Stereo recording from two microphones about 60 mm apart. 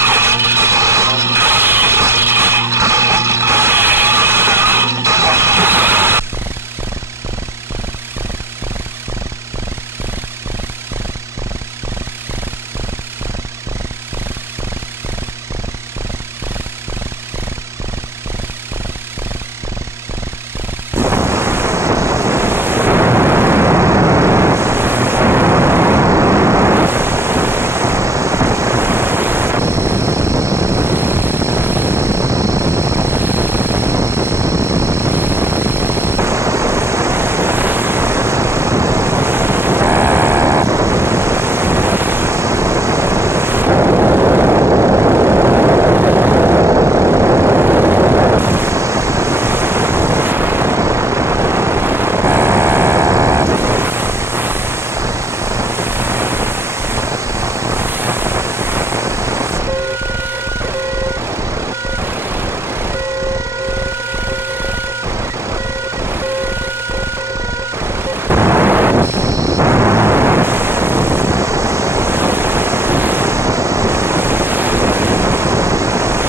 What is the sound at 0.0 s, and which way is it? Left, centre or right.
Music, right.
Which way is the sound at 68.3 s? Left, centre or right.
Right.